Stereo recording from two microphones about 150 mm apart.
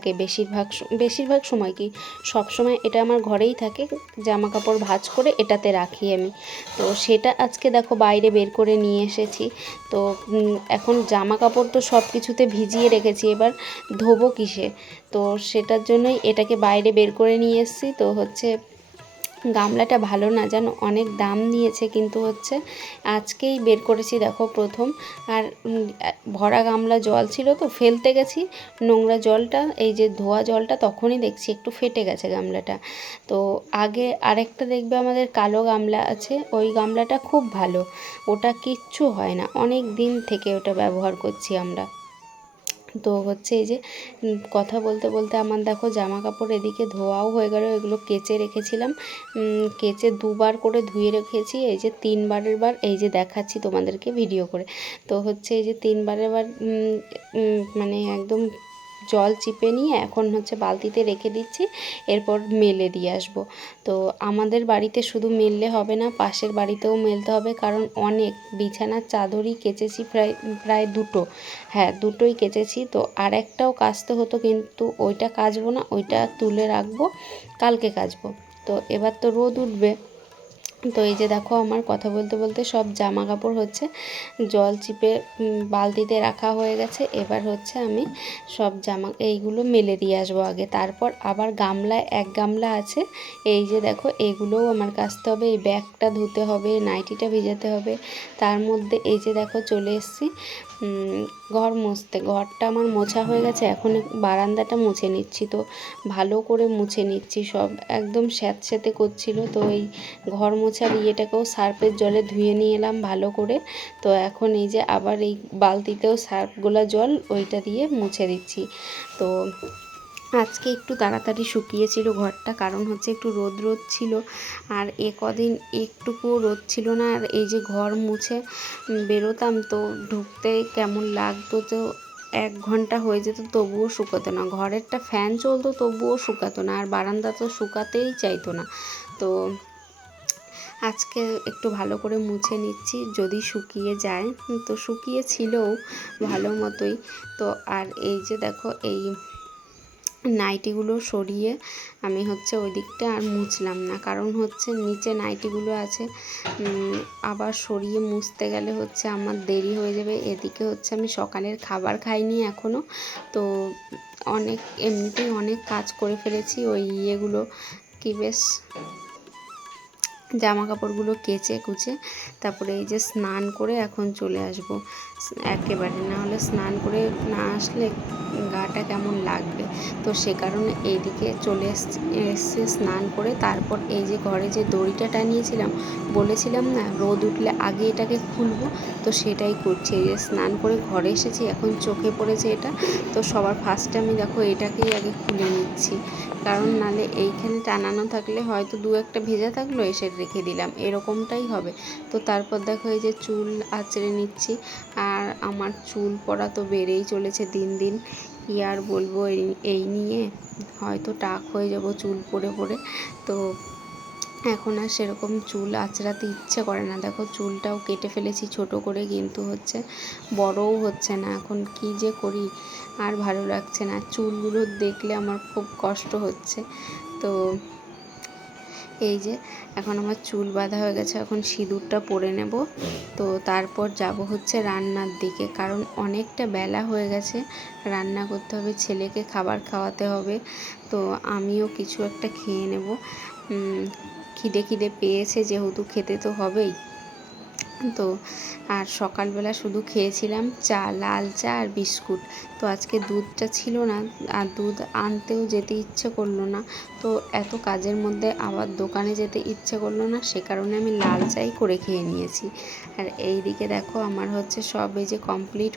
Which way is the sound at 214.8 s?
25° left (ahead or behind).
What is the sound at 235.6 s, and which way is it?
Speech, 5° left (ahead or behind).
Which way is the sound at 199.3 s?
20° left (ahead or behind).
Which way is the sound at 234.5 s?
15° left (ahead or behind).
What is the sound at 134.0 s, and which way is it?
Speech, 5° left (ahead or behind).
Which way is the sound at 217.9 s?
25° left (ahead or behind).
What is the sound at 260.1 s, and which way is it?
A woman's voice, 25° left (ahead or behind).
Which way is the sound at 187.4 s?
20° left (ahead or behind).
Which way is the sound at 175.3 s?
10° left (ahead or behind).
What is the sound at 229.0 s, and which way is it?
A woman's voice, 20° left (ahead or behind).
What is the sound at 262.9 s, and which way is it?
A woman's voice, 15° left (ahead or behind).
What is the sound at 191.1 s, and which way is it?
A woman's voice, 25° left (ahead or behind).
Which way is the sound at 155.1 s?
15° left (ahead or behind).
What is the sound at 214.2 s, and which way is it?
Siren, 20° left (ahead or behind).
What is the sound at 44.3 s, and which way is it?
Speech, centre (ahead or behind).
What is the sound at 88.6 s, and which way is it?
Speech, centre (ahead or behind).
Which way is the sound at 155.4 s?
Centre (ahead or behind).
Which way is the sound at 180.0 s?
25° left (ahead or behind).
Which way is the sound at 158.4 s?
20° left (ahead or behind).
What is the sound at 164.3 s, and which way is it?
Speech, 25° left (ahead or behind).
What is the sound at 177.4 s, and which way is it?
Speech, 15° left (ahead or behind).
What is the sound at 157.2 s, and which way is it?
Speech, 15° left (ahead or behind).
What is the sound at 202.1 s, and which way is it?
Speech, 25° left (ahead or behind).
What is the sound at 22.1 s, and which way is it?
Speech, centre (ahead or behind).